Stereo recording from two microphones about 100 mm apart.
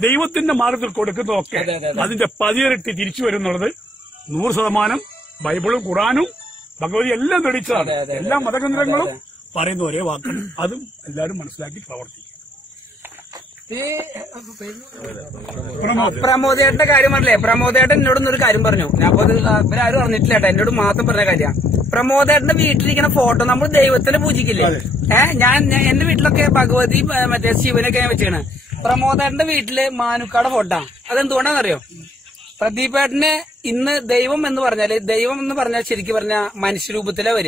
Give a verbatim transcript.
ദൈവത്തിന്റെ മാർഗത്തിൽ കൊടുക്കുന്നതൊക്കെ അതിന്റെ പതിയിരട്ടി തിരിച്ചു വരുന്നുള്ളത് നൂറ് ശതമാനം ബൈബിളും ഖുറാനും ഭഗവതി എല്ലാം തെളിച്ചതാണ്. എല്ലാ മതഗ്രന്ഥങ്ങളും പറയുന്ന ഒരേ വാക്കാണ്. അതും എല്ലാവരും മനസ്സിലാക്കി പ്രവർത്തിക്കും. പ്രമോദേട്ടന്റെ കാര്യം പറഞ്ഞില്ലേ, പ്രമോദേട്ടൻ എന്നോടൊന്നൊരു കാര്യം പറഞ്ഞു. അപ്പൊ അത് ഇവരാരും അറിഞ്ഞിട്ടില്ല കേട്ടോ, എന്നോട് മാത്രം പറഞ്ഞ കാര്യം. പ്രമോദേട്ടന്റെ വീട്ടിലിരിക്കുന്ന ഫോട്ടോ നമ്മൾ ദൈവത്തിനെ പൂജിക്കില്ലേ? ഏഹ് ഞാൻ എന്റെ വീട്ടിലൊക്കെ ഭഗവതി മറ്റേ ശിവനൊക്കെ ഞാൻ വെച്ചാണ്. പ്രമോദേട്ടന്റെ വീട്ടില് മാനുക്കാടെ ഫോട്ടോ. അതെന്തുകൊണ്ടാണെന്നറിയോ? പ്രദീപേട്ടന് ഇന്ന് ദൈവം എന്ന് പറഞ്ഞാല്, ദൈവം എന്ന് പറഞ്ഞാൽ ശരിക്കും പറഞ്ഞ മനുഷ്യരൂപത്തിലെ വരിക.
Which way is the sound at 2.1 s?
10° left (ahead or behind).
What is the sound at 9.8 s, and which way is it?
A man's voice, 85° left.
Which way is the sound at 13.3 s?
30° right (ahead or behind).